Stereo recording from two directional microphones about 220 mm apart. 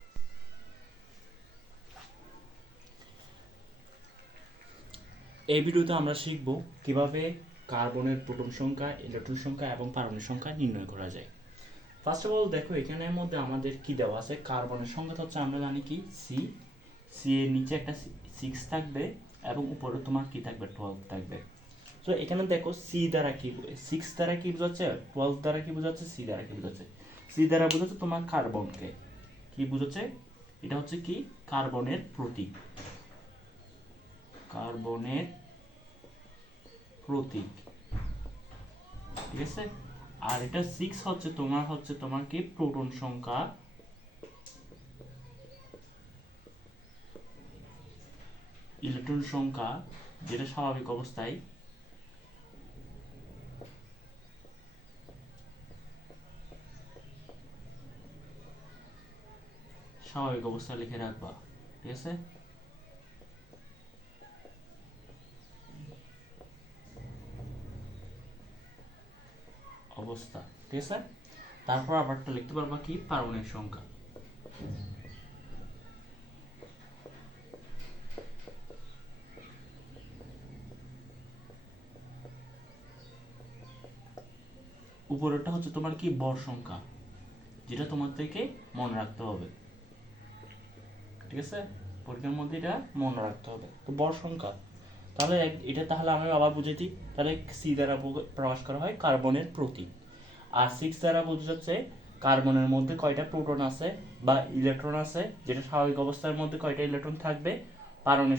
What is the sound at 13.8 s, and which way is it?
Speech, 20° right (ahead or behind).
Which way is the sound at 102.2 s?
15° right (ahead or behind).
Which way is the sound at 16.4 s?
15° right (ahead or behind).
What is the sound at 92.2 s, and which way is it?
Speech, 5° right (ahead or behind).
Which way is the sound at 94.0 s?
25° right (ahead or behind).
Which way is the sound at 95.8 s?
20° right (ahead or behind).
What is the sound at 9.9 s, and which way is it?
Speech, 35° right (ahead or behind).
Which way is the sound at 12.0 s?
15° right (ahead or behind).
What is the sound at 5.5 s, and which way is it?
Speech, 25° right (ahead or behind).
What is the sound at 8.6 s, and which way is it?
Speech, 40° right (ahead or behind).